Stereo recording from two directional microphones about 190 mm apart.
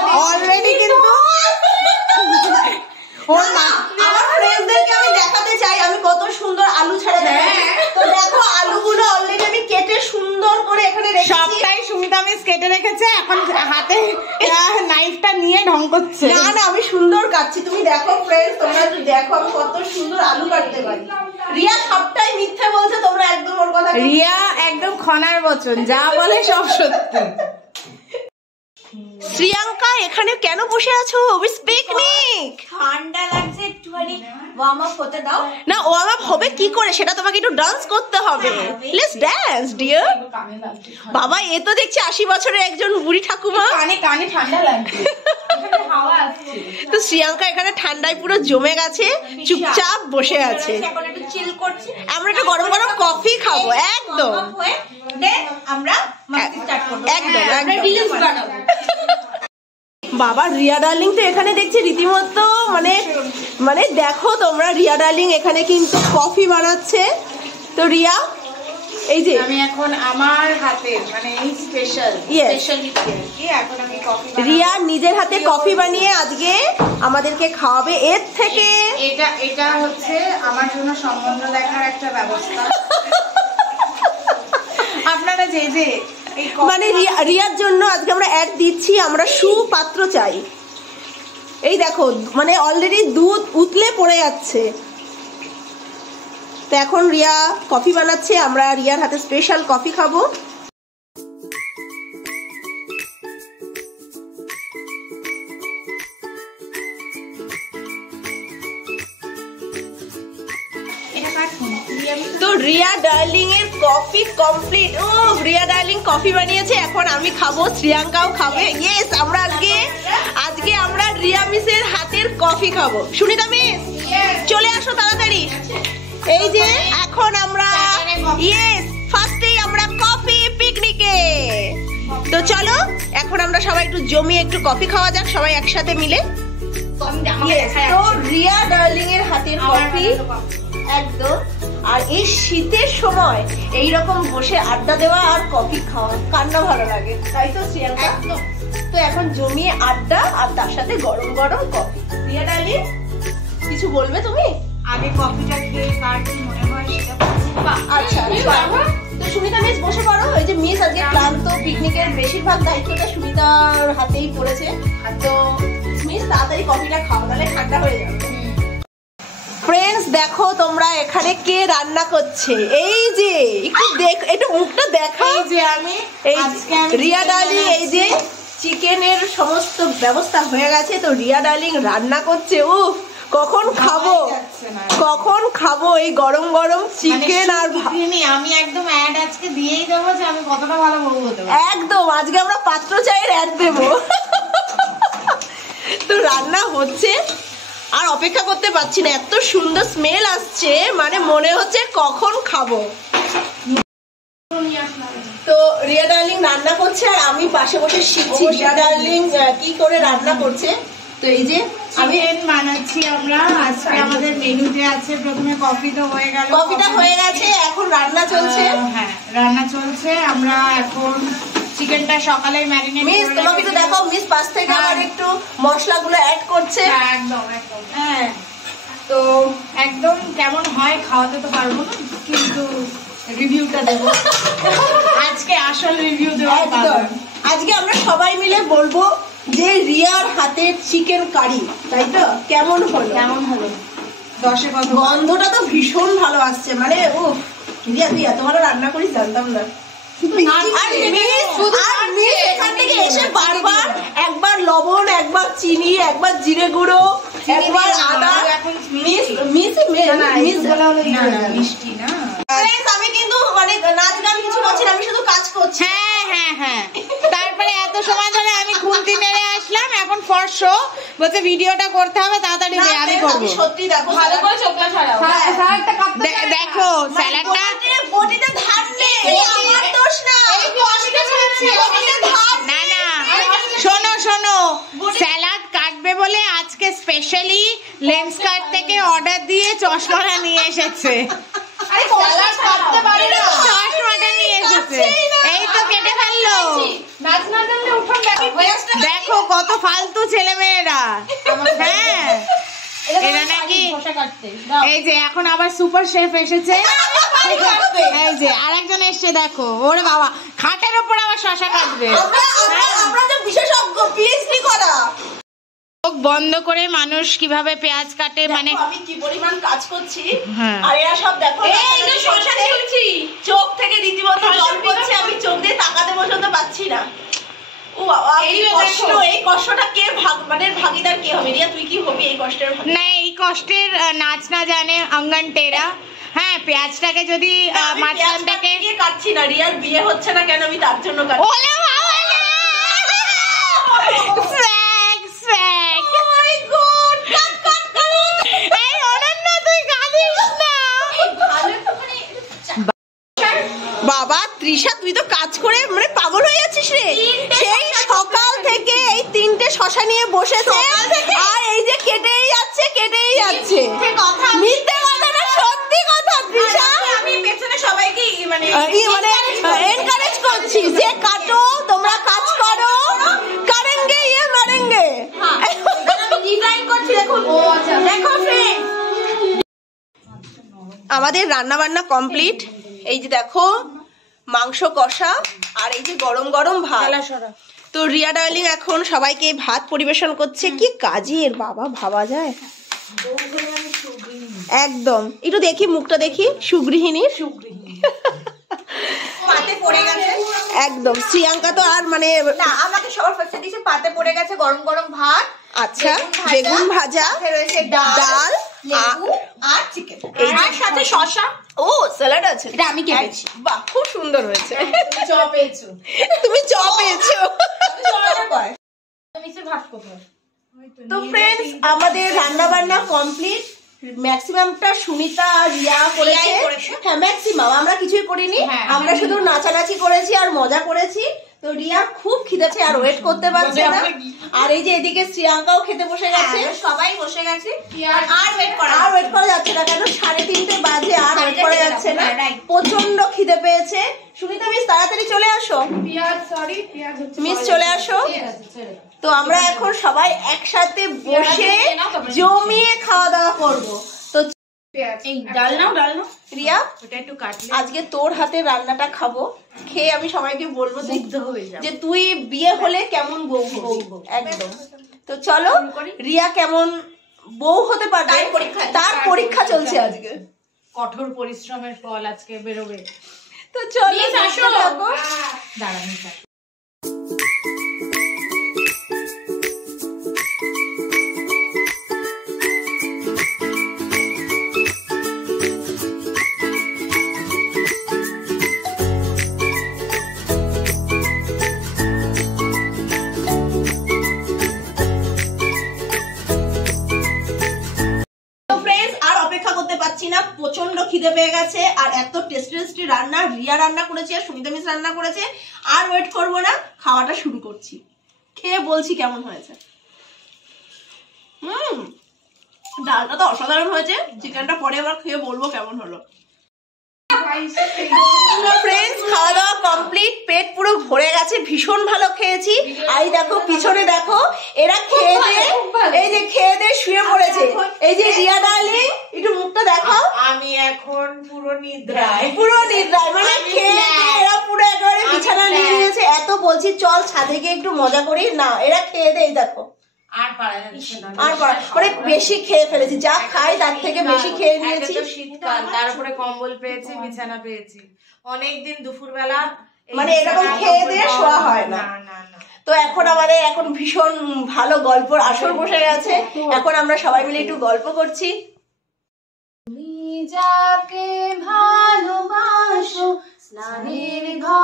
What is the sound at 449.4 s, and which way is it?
A woman's voice, 15° left (ahead or behind).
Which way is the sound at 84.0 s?
10° left (ahead or behind).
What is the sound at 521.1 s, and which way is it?
A woman's voice, 5° right (ahead or behind).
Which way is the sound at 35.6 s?
Centre (ahead or behind).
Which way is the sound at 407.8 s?
15° right (ahead or behind).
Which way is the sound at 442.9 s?
15° left (ahead or behind).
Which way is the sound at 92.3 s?
15° left (ahead or behind).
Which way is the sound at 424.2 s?
15° left (ahead or behind).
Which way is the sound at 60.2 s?
Centre (ahead or behind).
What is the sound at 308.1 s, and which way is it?
A woman's voice, 20° left (ahead or behind).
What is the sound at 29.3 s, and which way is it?
A woman's voice, centre (ahead or behind).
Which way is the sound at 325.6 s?
Centre (ahead or behind).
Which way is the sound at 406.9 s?
15° right (ahead or behind).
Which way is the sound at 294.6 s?
Centre (ahead or behind).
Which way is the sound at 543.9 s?
Centre (ahead or behind).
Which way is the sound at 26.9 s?
Centre (ahead or behind).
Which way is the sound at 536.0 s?
15° left (ahead or behind).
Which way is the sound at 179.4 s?
15° left (ahead or behind).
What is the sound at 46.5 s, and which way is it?
A woman's voice, centre (ahead or behind).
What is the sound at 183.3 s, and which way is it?
Speech, 15° left (ahead or behind).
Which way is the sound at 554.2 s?
Centre (ahead or behind).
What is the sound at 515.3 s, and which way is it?
A woman's voice, centre (ahead or behind).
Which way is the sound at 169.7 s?
5° left (ahead or behind).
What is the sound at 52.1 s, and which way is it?
A woman's voice, centre (ahead or behind).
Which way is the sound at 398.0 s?
Centre (ahead or behind).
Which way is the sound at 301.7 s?
15° right (ahead or behind).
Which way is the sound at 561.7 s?
Centre (ahead or behind).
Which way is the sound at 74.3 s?
10° left (ahead or behind).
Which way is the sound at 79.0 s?
Centre (ahead or behind).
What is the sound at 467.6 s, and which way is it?
A woman's voice, 15° left (ahead or behind).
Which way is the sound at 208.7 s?
15° right (ahead or behind).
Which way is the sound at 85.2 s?
Centre (ahead or behind).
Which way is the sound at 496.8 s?
Centre (ahead or behind).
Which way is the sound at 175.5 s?
15° right (ahead or behind).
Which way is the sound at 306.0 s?
15° left (ahead or behind).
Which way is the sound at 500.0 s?
15° right (ahead or behind).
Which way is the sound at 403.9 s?
Centre (ahead or behind).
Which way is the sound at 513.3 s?
15° right (ahead or behind).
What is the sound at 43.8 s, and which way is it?
A woman's voice, 15° right (ahead or behind).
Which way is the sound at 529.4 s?
15° left (ahead or behind).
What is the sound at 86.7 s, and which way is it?
A woman's voice, 15° left (ahead or behind).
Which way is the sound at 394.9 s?
Centre (ahead or behind).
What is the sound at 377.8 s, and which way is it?
Music, centre (ahead or behind).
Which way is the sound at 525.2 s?
Centre (ahead or behind).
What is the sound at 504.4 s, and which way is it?
A woman's voice, centre (ahead or behind).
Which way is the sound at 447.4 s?
Centre (ahead or behind).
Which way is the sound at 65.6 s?
15° left (ahead or behind).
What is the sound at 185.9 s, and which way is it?
A woman's voice, centre (ahead or behind).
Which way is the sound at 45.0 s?
Centre (ahead or behind).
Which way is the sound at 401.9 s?
15° left (ahead or behind).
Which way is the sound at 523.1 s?
15° left (ahead or behind).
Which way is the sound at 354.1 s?
Centre (ahead or behind).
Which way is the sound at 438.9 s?
15° left (ahead or behind).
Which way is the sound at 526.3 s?
15° left (ahead or behind).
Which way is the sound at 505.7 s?
Centre (ahead or behind).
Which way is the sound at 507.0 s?
15° right (ahead or behind).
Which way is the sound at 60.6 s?
10° left (ahead or behind).